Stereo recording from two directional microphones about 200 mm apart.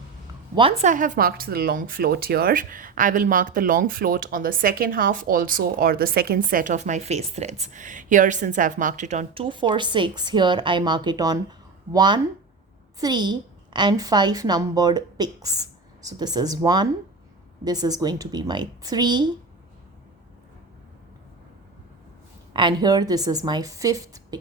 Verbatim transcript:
Once I have marked the long float here, I will mark the long float on the second half also, or the second set of my face threads. Here, since I've marked it on two, four, six, here I mark it on one, three and five numbered picks. So this is one, this is going to be my three, and here this is my fifth pick.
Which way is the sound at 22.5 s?
20° right (ahead or behind).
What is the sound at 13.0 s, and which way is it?
A woman's voice, 20° right (ahead or behind).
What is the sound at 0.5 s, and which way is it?
A woman's voice, 25° right (ahead or behind).